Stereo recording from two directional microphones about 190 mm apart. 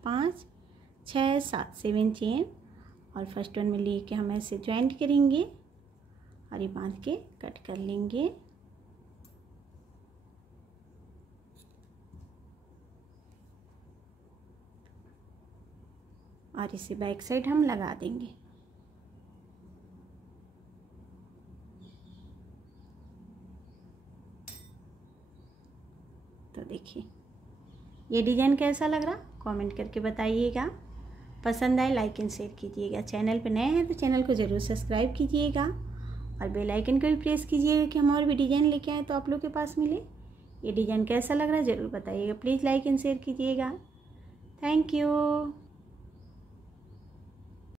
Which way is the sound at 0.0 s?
25° right (ahead or behind).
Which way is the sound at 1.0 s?
25° right (ahead or behind).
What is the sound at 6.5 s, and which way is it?
A woman's voice, 25° right (ahead or behind).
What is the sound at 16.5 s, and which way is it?
A woman's voice, 25° right (ahead or behind).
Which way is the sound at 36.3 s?
10° right (ahead or behind).